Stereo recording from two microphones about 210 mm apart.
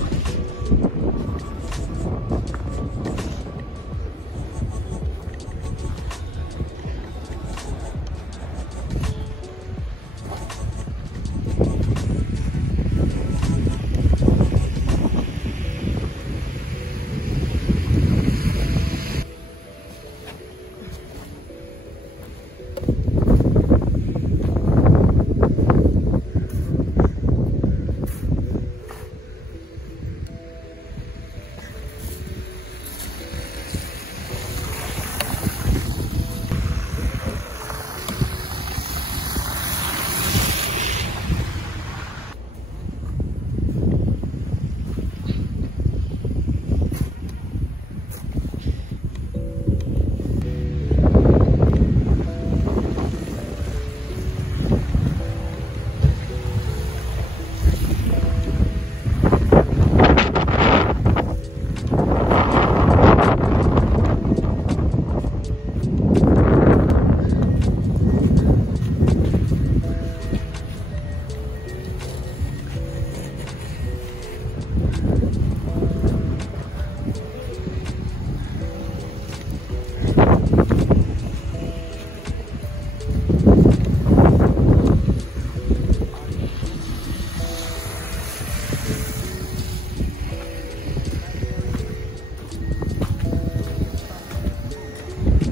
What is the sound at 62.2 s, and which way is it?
Wind noise, 15° left (ahead or behind).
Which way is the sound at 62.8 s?
Centre (ahead or behind).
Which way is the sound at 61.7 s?
Centre (ahead or behind).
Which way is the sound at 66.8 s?
Centre (ahead or behind).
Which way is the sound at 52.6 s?
30° right (ahead or behind).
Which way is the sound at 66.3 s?
15° right (ahead or behind).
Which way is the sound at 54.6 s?
10° left (ahead or behind).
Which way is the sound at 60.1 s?
40° right (ahead or behind).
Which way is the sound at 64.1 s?
Centre (ahead or behind).